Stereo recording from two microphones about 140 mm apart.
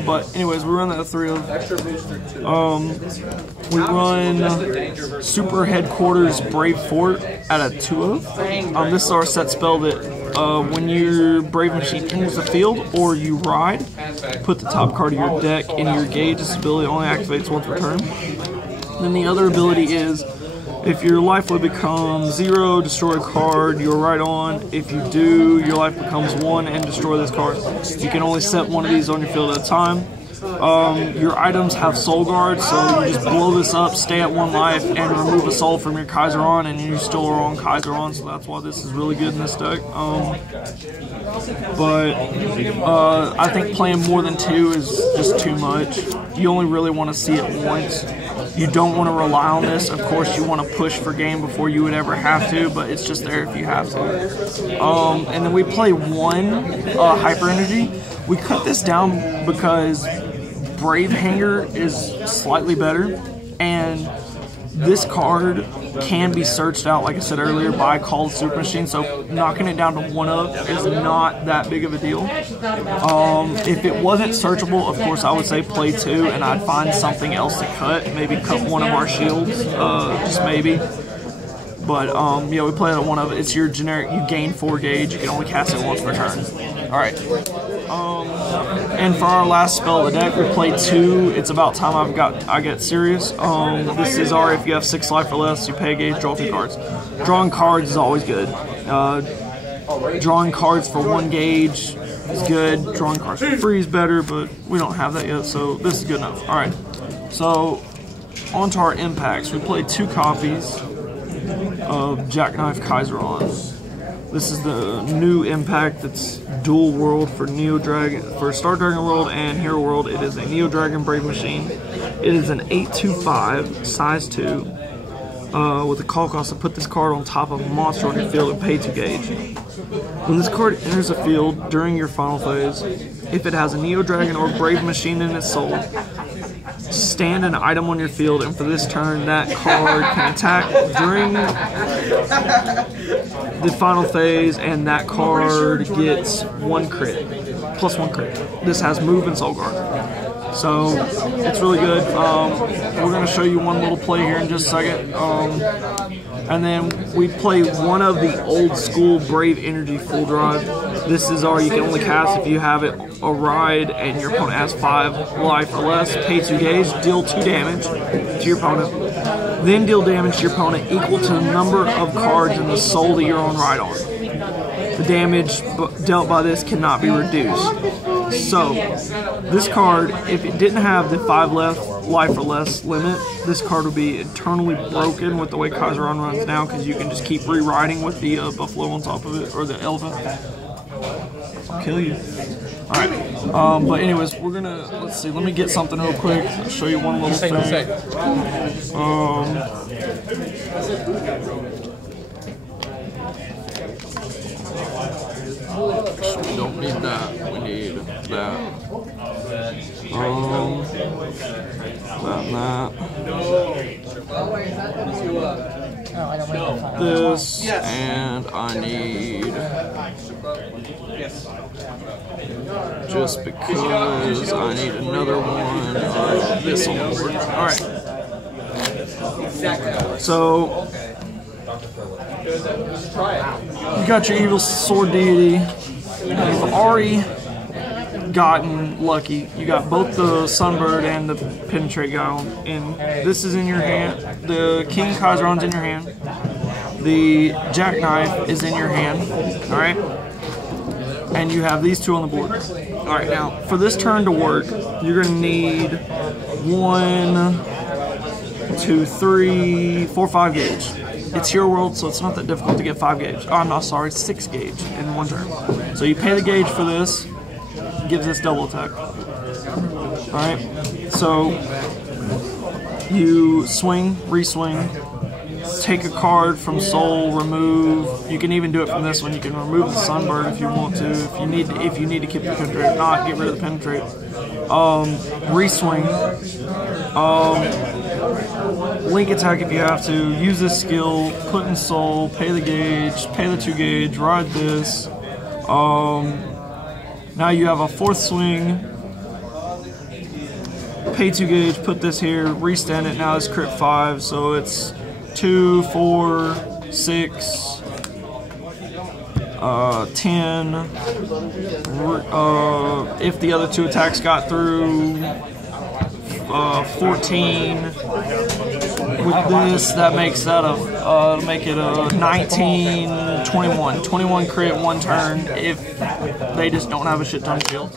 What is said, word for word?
But anyways, we run that three of. Um, we run Super Headquarters Brave Fort at a two of. Um, this is our set spell that uh, when your Brave Machine enters the field or you ride, put the top card of your deck in your gauge. This ability only activates once per turn. Then the other ability is, if your life would become zero, destroy a card you're right on. If you do, your life becomes one and destroy this card. You can only set one of these on your field at a time. Um, your items have soul guards, so you just blow this up, stay at one life, and remove a soul from your Kaizeron, and you still are on Kaizeron, so that's why this is really good in this deck. Um, but uh, I think playing more than two is just too much. You only really want to see it once. You don't want to rely on this. Of course, you want to push for game before you would ever have to, but it's just there if you have to. Um, and then we play one uh, Hyper Energy. We cut this down because Brave Hanger is slightly better, and this card can be searched out, like I said earlier, by Called Super Machine, so knocking it down to one of is not that big of a deal. Um, if it wasn't searchable, of course, I would say play two, and I'd find something else to cut. Maybe cut one of our shields, uh, just maybe. But, um, yeah, we play it at one of it. It's your generic, you gain four gauge, you can only cast it once per turn. Alright. Um, and for our last spell of the deck, we play two. It's about time I've got I get serious. Um, this is our, if you have six life or less, you pay a gauge, draw two cards. Drawing cards is always good. Uh, drawing cards for one gauge is good. Drawing cards for free is better, but we don't have that yet, so this is good enough. Alright, so on to our impacts. We play two copies of Jackknife Kaizeron. This is the new impact that's dual world for Neo Dragon, for Star Dragon World and Hero World. It is a Neo Dragon Brave Machine. It is an eight two five, size two, uh, with a call cost to put this card on top of a monster on your field and pay two gauge. When this card enters the field during your final phase, if it has a Neo Dragon or Brave Machine in its soul, stand an item on your field, and for this turn that card can attack during the final phase, and that card gets one crit, plus one crit. This has move and soul guard, so it's really good. Um, we're going to show you one little play here in just a second, um, and then we play one of the old school Brave Energy full drive. This is our, you can only cast if you have it a ride and your opponent has five life or less. Pay two gauge, deal two damage to your opponent. Then deal damage to your opponent equal to the number of cards in the soul that you're on ride on. The damage dealt by this cannot be reduced. So This card, if it didn't have the five left life or less limit, this card would be eternally broken with the way Kaiserron runs now, because you can just keep rewriting with the uh, buffalo on top of it, or the elephant. I'll kill you. Alright, um, but anyways, we're gonna, let's see, let me get something real quick. I'll show you one little thing. Um, we don't need that, we need that. Um, that and that. This, and I need, just because I need another one of this on the board. Alright. So, you got your Evil Sword Deity. You've already gotten lucky. You got both the Sunbird and the Penetrate guy in. This is in your hand. The King Kaiserron's in your hand. The Jackknife is in your hand. Alright? And you have these two on the board. Alright, now, for this turn to work, you're going to need one, two, three, four, five gauge. It's Hero World, so it's not that difficult to get five gauge. Oh, I'm not sorry, six gauge in one turn. So you pay the gauge for this, gives this double attack. Alright, so you swing, re-swing, take a card from Soul, remove. You can even do it from this one. You can remove the Sunbird if you want to. If you need to, if you need to keep the Penetrate, if not, get rid of the Penetrate. Um, re-swing. Um, link attack if you have to. Use this skill. Put in Soul. Pay the gauge. Pay the two gauge. Ride this. Um, now you have a fourth swing. Pay two gauge. Put this here. Restand it. Now it's crit five. So it's two, four, six, uh, ten. Uh, if the other two attacks got through, uh, fourteen. With this, that makes that a uh, make it a nineteen, twenty-one, twenty-one crit one turn if they just don't have a shit ton of shields.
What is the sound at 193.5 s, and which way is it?
Speech, 5° left (ahead or behind).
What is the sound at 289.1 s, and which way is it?
Speech, 10° left (ahead or behind).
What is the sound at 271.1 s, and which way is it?
Speech, 10° left (ahead or behind).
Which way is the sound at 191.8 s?
Centre (ahead or behind).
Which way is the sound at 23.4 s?
5° left (ahead or behind).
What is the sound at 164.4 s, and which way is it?
A man's voice, 5° left (ahead or behind).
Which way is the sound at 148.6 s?
5° left (ahead or behind).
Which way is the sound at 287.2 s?
5° left (ahead or behind).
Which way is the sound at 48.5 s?
Centre (ahead or behind).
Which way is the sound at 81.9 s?
Centre (ahead or behind).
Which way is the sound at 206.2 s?
10° left (ahead or behind).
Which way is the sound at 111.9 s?
5° left (ahead or behind).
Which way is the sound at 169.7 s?
5° left (ahead or behind).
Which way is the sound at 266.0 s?
5° left (ahead or behind).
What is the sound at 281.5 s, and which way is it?
Speech, 5° left (ahead or behind).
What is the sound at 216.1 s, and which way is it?
Speech, 30° right (ahead or behind).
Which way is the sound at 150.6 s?
10° left (ahead or behind).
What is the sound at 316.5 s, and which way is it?
Speech, centre (ahead or behind).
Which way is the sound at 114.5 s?
5° left (ahead or behind).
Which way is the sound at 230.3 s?
Centre (ahead or behind).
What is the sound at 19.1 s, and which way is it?
Speech, centre (ahead or behind).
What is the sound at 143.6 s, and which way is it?
Speech, centre (ahead or behind).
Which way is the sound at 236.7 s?
Centre (ahead or behind).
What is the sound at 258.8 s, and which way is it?
Speech, 15° left (ahead or behind).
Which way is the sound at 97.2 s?
5° left (ahead or behind).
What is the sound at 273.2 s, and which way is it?
Speech, 5° left (ahead or behind).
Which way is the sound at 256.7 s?
10° left (ahead or behind).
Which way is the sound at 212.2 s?
5° left (ahead or behind).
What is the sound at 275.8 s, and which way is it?
Speech, 5° left (ahead or behind).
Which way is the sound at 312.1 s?
Centre (ahead or behind).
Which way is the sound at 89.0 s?
Centre (ahead or behind).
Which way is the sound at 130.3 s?
Centre (ahead or behind).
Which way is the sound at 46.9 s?
Centre (ahead or behind).